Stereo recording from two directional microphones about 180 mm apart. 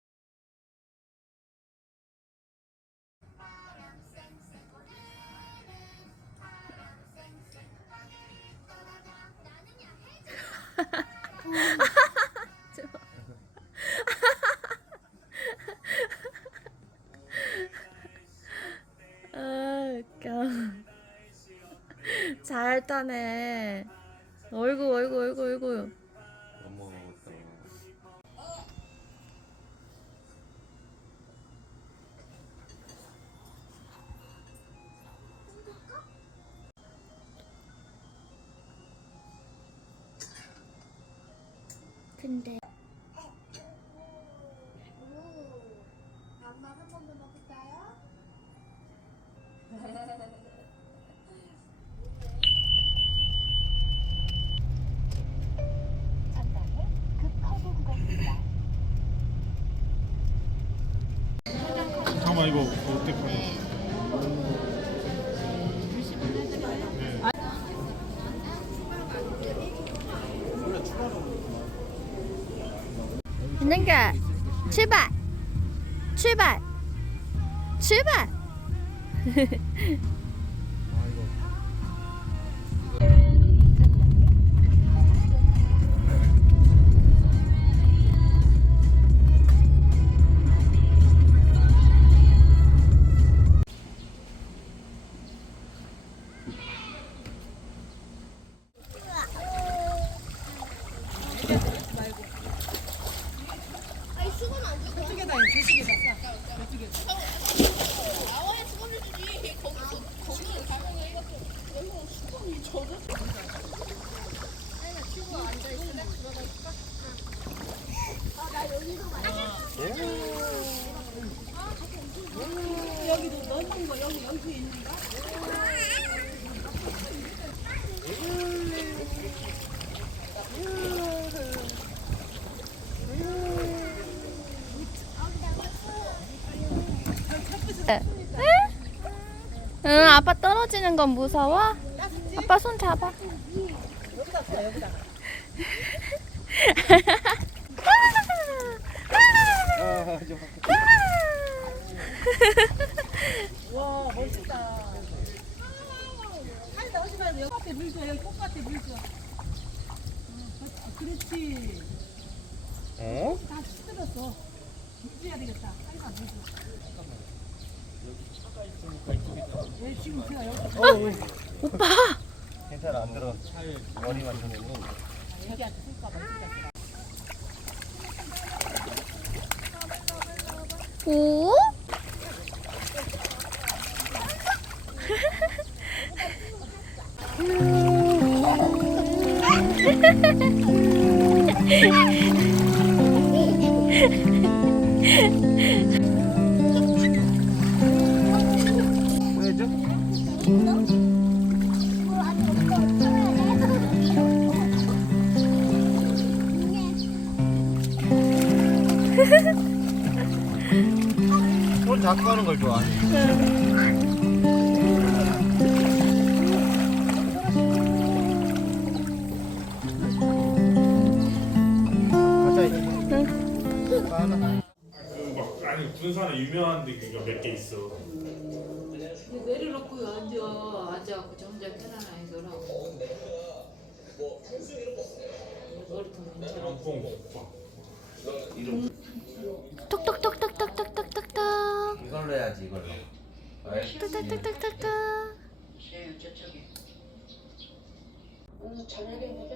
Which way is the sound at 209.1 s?
15° left (ahead or behind).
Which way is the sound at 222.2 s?
5° left (ahead or behind).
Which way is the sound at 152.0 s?
Centre (ahead or behind).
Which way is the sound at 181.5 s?
5° left (ahead or behind).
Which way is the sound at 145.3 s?
5° left (ahead or behind).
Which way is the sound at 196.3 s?
5° left (ahead or behind).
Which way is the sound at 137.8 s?
5° left (ahead or behind).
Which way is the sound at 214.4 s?
5° left (ahead or behind).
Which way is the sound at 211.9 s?
5° left (ahead or behind).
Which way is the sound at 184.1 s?
5° left (ahead or behind).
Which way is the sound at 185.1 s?
5° right (ahead or behind).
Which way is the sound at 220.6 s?
Centre (ahead or behind).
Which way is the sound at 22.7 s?
Centre (ahead or behind).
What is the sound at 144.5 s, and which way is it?
Speech, 50° right (ahead or behind).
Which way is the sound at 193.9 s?
10° right (ahead or behind).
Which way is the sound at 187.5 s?
5° left (ahead or behind).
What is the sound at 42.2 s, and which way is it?
Music, 55° right (ahead or behind).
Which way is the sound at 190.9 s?
5° left (ahead or behind).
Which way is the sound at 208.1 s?
5° left (ahead or behind).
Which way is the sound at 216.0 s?
20° left (ahead or behind).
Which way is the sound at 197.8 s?
5° left (ahead or behind).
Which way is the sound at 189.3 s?
5° left (ahead or behind).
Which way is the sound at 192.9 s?
Centre (ahead or behind).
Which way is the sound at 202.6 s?
5° left (ahead or behind).